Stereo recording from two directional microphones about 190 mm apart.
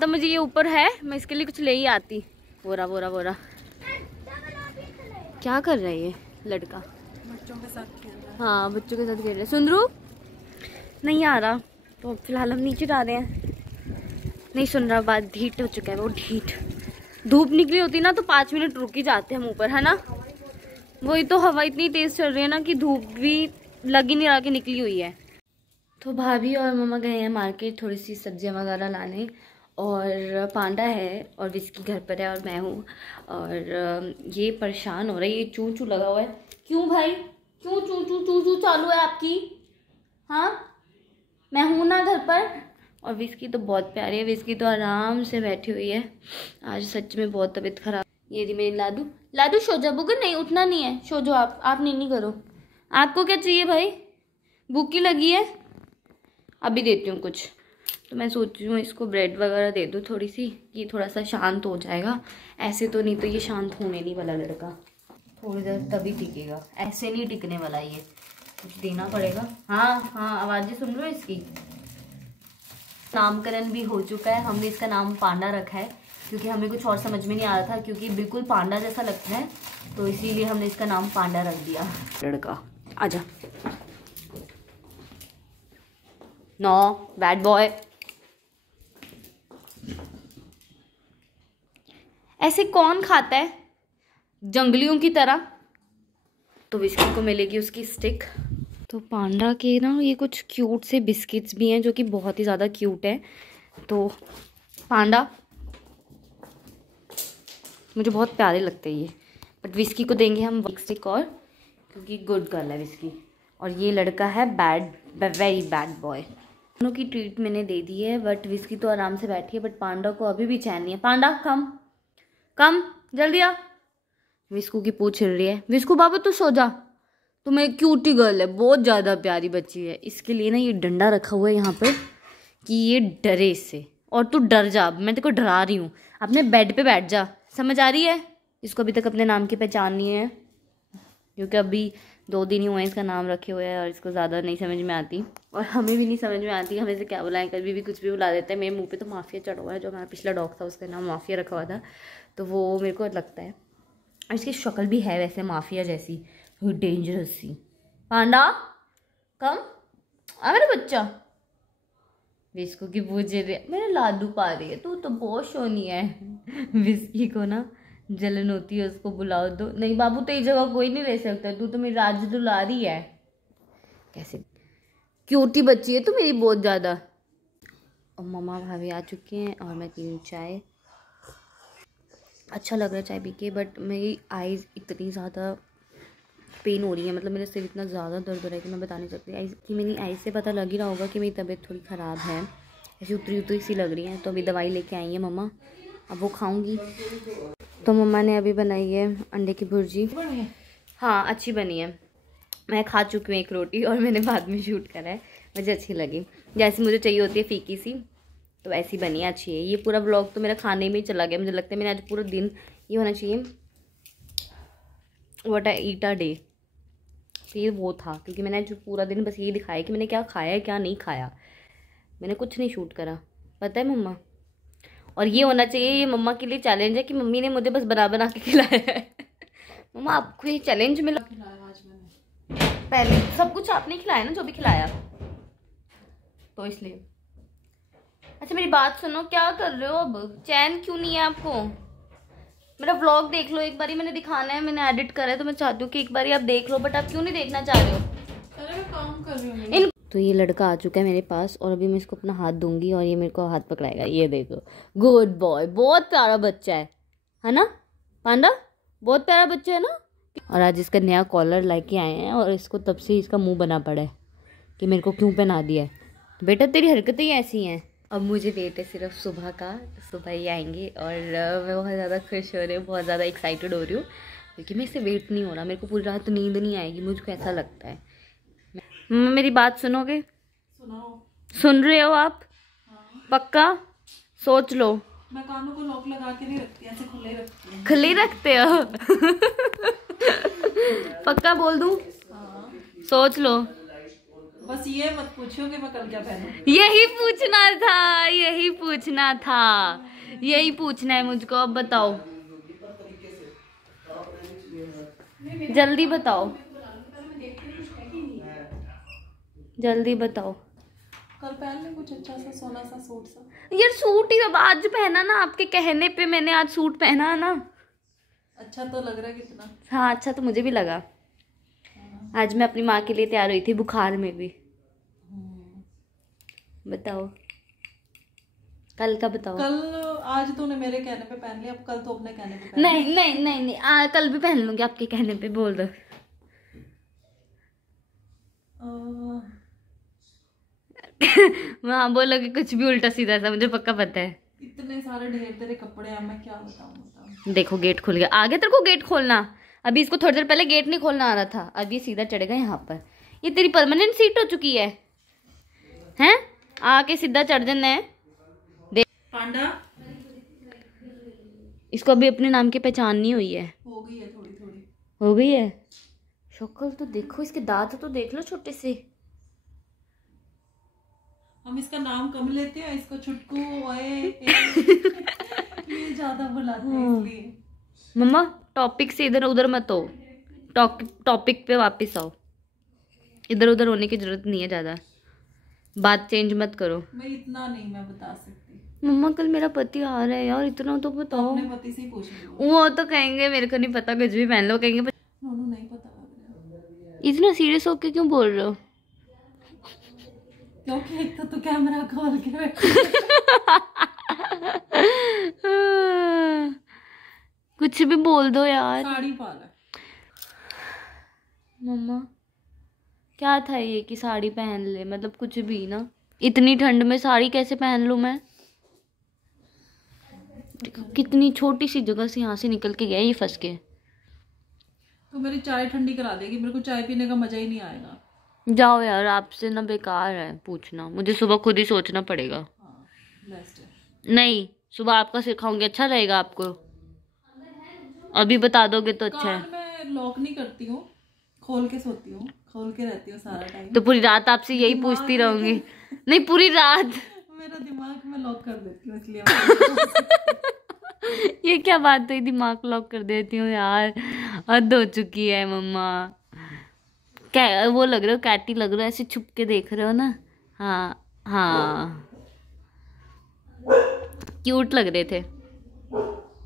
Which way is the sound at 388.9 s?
10° right (ahead or behind).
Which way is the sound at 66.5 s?
15° right (ahead or behind).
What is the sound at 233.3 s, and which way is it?
A woman's voice, 10° left (ahead or behind).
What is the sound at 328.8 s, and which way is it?
A woman's voice, 15° right (ahead or behind).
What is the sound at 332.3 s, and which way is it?
A woman's voice, 10° right (ahead or behind).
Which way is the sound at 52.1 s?
20° right (ahead or behind).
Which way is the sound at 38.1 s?
30° left (ahead or behind).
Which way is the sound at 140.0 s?
15° left (ahead or behind).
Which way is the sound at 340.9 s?
10° right (ahead or behind).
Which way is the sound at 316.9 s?
20° right (ahead or behind).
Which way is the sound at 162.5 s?
5° right (ahead or behind).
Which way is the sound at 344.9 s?
25° right (ahead or behind).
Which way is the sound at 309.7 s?
10° right (ahead or behind).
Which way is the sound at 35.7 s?
25° left (ahead or behind).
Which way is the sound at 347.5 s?
5° right (ahead or behind).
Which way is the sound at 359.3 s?
35° right (ahead or behind).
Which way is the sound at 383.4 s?
Centre (ahead or behind).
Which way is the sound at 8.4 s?
20° left (ahead or behind).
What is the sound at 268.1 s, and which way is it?
Speech, 10° right (ahead or behind).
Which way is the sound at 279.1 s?
5° right (ahead or behind).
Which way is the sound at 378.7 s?
Centre (ahead or behind).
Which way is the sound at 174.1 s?
10° right (ahead or behind).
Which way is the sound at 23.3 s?
10° right (ahead or behind).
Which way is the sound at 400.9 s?
5° right (ahead or behind).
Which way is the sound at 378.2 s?
15° left (ahead or behind).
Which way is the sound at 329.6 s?
25° right (ahead or behind).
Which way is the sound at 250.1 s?
35° left (ahead or behind).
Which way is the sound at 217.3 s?
5° right (ahead or behind).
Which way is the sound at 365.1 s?
15° left (ahead or behind).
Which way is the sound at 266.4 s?
40° left (ahead or behind).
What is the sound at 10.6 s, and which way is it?
Speech, 5° right (ahead or behind).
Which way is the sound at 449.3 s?
Centre (ahead or behind).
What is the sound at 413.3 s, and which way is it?
A woman's voice, 10° right (ahead or behind).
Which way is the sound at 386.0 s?
5° right (ahead or behind).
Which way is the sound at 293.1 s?
Centre (ahead or behind).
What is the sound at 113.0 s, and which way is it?
A woman's voice, 10° right (ahead or behind).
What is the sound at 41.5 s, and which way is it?
A woman's voice, 15° left (ahead or behind).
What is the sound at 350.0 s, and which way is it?
A woman's voice, 5° right (ahead or behind).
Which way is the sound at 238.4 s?
10° left (ahead or behind).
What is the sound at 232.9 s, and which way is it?
Speech, 15° left (ahead or behind).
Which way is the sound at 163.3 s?
5° right (ahead or behind).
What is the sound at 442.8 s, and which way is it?
A woman's voice, 10° right (ahead or behind).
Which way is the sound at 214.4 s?
15° right (ahead or behind).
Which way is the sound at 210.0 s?
15° right (ahead or behind).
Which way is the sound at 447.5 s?
10° right (ahead or behind).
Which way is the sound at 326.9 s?
10° right (ahead or behind).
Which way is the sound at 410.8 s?
15° right (ahead or behind).